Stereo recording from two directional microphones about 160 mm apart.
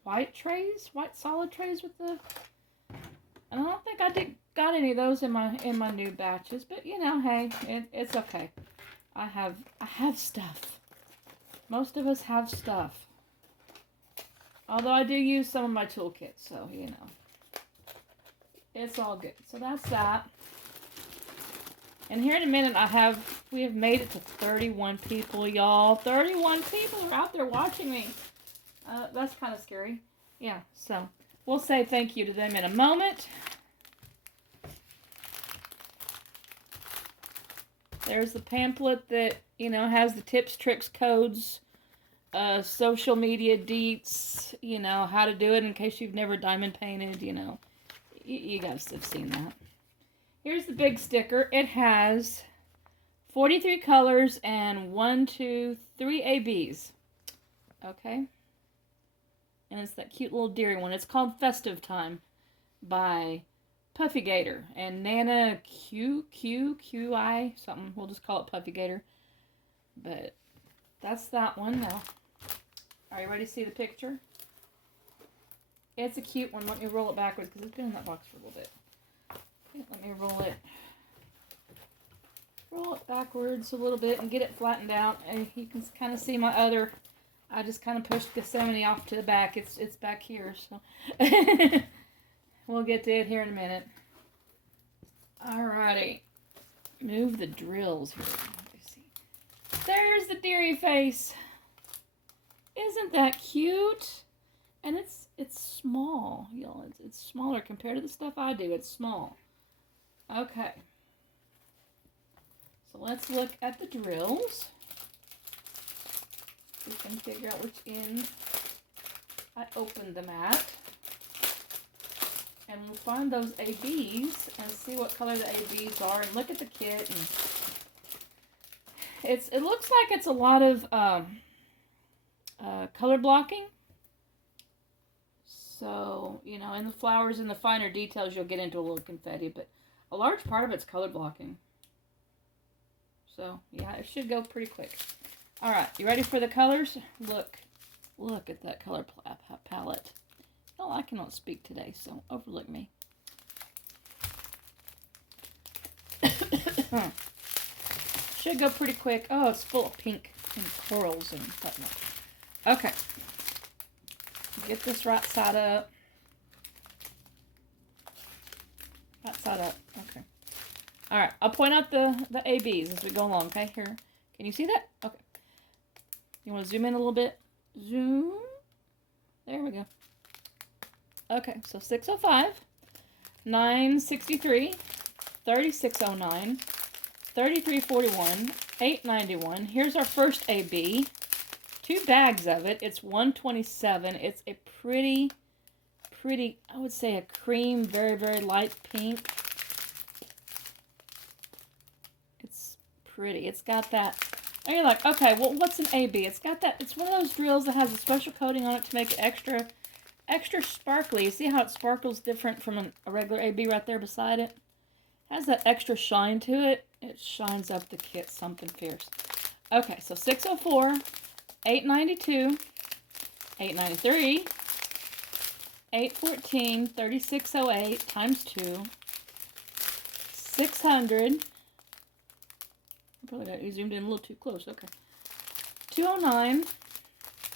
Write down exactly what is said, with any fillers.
white trays, white solid trays with the, I don't think I did got any of those in my in my new batches, but you know, hey, it, it's okay. I have I have stuff. Most of us have stuff. Although I do use some of my toolkits, so you know, it's all good. So that's that. And here in a minute, I have we have made it to thirty-one people, y'all. thirty-one people are out there watching me. Uh, that's kind of scary. Yeah, so we'll say thank you to them in a moment. There's the pamphlet that, you know, has the tips, tricks, codes, uh, social media deets, you know, how to do it in case you've never diamond painted, you know. You, you guys have seen that. Here's the big sticker. It has forty-three colors and one, two, three A Bs. Okay. And it's that cute little deer one. It's called Festive Time by Puffy Gator and Nana Q Q Q I something. We'll just call it Puffy Gator. But that's that one now. Are you ready to see the picture? It's a cute one. Let me roll it backwards because it's been in that box for a little bit. Okay, let me roll it. Roll it backwards a little bit and get it flattened out. And you can kind of see my other. I just kind of pushed Gethsemane off to the back. It's it's back here, so we'll get to it here in a minute. Alrighty, move the drills here. Let me see. There's the deery face. Isn't that cute? And it's it's small, y'all. It's it's smaller compared to the stuff I do. It's small. Okay. So let's look at the drills. We can figure out which end I opened them at. And we'll find those A Bs and see what color the A Bs are and look at the kit. And it's it looks like it's a lot of um, uh, color blocking. So, you know, in the flowers and the finer details, you'll get into a little confetti, but a large part of it's color blocking. So, yeah, it should go pretty quick. All right, you ready for the colors? Look, look at that color palette. Oh, I cannot speak today, so overlook me. Should go pretty quick. Oh, it's full of pink and corals and whatnot. Okay. Get this right side up. Right side up. Okay. All right. I'll point out the, the A Bs as we go along. Okay, here. Can you see that? Okay. You want to zoom in a little bit? Zoom. There we go. Okay, so six oh five, nine sixty-three, thirty-six oh nine, thirty-three forty-one, eight ninety-one. Here's our first A B. Two bags of it. It's one twenty-seven. It's a pretty, pretty, I would say a cream, very, very light pink. It's pretty. It's got that. And you're like, okay, well, what's an A B? It's got that. It's one of those drills that has a special coating on it to make it extra, extra sparkly. You see how it sparkles different from an, a regular A B right there beside it? It has that extra shine to it. It shines up the kit something fierce. Okay, so six oh four. eight ninety-two, eight ninety-three, eight fourteen, thirty-six oh eight times two, six hundred, I probably got you zoomed in a little too close, okay, two oh nine,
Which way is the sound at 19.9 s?
50° right (ahead or behind).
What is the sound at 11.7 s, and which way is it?
Speech, 45° right (ahead or behind).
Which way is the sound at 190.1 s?
45° right (ahead or behind).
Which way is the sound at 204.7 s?
40° right (ahead or behind).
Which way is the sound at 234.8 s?
25° left (ahead or behind).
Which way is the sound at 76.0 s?
65° right (ahead or behind).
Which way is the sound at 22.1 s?
50° right (ahead or behind).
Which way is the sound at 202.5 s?
40° right (ahead or behind).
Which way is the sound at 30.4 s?
50° right (ahead or behind).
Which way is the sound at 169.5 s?
55° right (ahead or behind).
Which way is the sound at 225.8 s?
45° right (ahead or behind).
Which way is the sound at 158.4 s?
50° right (ahead or behind).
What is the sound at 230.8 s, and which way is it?
Speech, 45° right (ahead or behind).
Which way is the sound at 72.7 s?
50° right (ahead or behind).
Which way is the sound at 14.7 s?
45° right (ahead or behind).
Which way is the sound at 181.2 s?
50° right (ahead or behind).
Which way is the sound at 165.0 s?
65° right (ahead or behind).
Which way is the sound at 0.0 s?
45° right (ahead or behind).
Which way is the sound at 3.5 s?
45° right (ahead or behind).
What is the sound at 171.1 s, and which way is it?
Speech, 55° right (ahead or behind).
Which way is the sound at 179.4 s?
40° right (ahead or behind).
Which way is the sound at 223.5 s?
40° right (ahead or behind).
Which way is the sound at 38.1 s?
50° right (ahead or behind).